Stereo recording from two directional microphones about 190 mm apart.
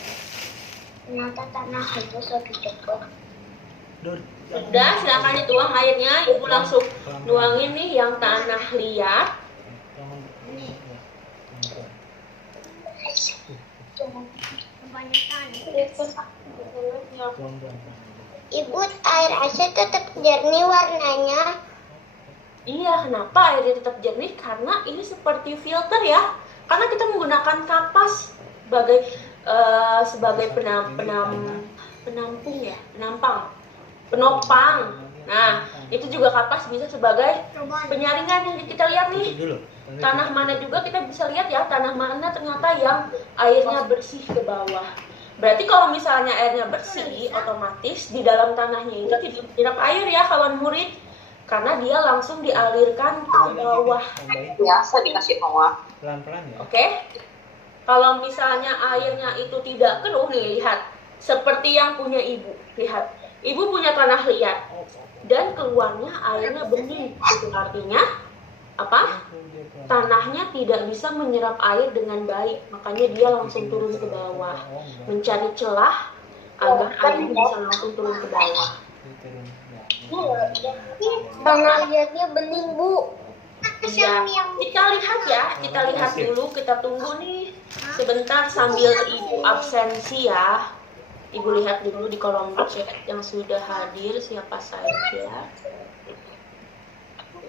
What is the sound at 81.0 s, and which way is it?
A child's voice, 10° left (ahead or behind).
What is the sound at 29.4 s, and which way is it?
A woman's voice, 15° left (ahead or behind).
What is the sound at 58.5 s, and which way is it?
A woman's voice, 15° left (ahead or behind).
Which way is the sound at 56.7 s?
15° left (ahead or behind).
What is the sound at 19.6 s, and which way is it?
A woman's voice, 10° left (ahead or behind).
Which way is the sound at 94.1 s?
15° left (ahead or behind).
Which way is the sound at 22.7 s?
10° left (ahead or behind).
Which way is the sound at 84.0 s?
10° left (ahead or behind).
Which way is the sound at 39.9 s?
10° left (ahead or behind).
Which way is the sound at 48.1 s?
15° left (ahead or behind).